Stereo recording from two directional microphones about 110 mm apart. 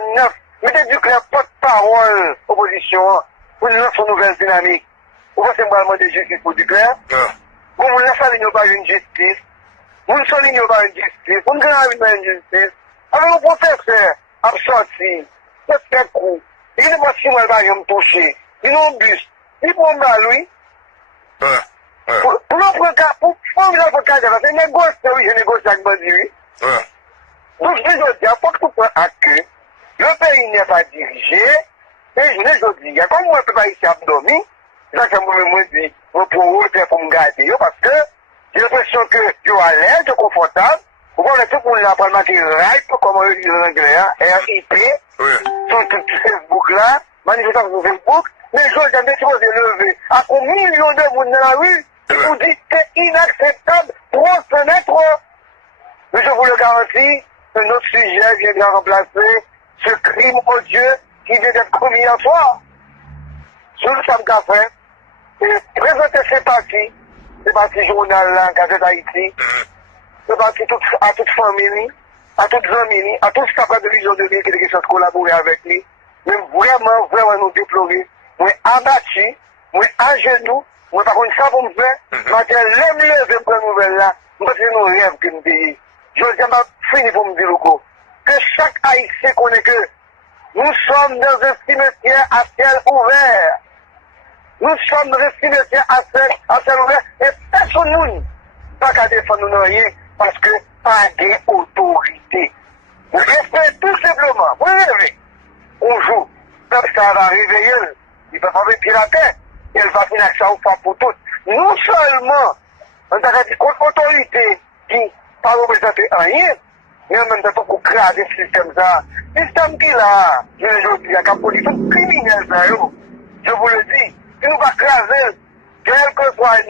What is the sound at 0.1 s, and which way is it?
Speech, 35° left (ahead or behind).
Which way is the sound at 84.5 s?
35° left (ahead or behind).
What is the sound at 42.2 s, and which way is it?
Speech, 35° left (ahead or behind).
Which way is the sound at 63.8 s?
35° left (ahead or behind).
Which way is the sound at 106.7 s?
35° left (ahead or behind).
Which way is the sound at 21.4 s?
35° left (ahead or behind).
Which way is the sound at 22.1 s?
35° left (ahead or behind).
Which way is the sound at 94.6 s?
35° left (ahead or behind).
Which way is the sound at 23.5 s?
35° left (ahead or behind).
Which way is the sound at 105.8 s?
30° left (ahead or behind).